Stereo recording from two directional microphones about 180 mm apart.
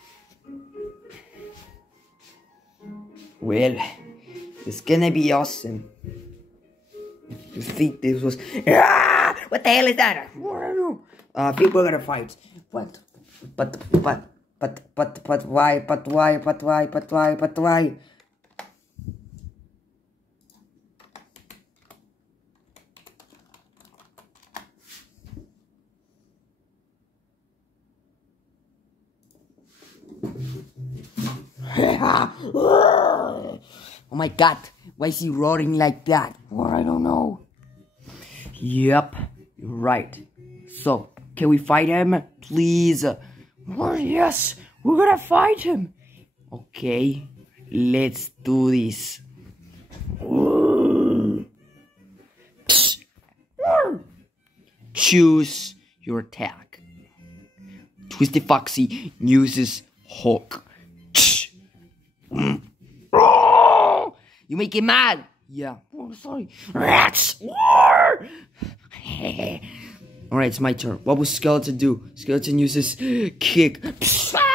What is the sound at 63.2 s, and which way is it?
Groan, 10° left (ahead or behind).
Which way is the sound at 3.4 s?
Centre (ahead or behind).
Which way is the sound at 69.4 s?
5° right (ahead or behind).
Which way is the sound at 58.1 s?
Centre (ahead or behind).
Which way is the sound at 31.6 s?
25° left (ahead or behind).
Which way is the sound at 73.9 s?
15° right (ahead or behind).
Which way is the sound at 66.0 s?
5° left (ahead or behind).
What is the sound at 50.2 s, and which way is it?
Grunt, 5° right (ahead or behind).